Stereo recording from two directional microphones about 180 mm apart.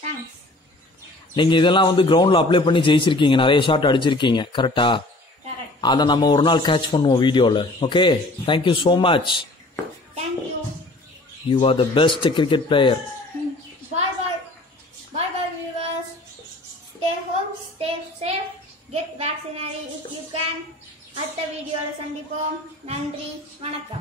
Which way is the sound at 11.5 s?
30° left (ahead or behind).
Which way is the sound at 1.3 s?
25° left (ahead or behind).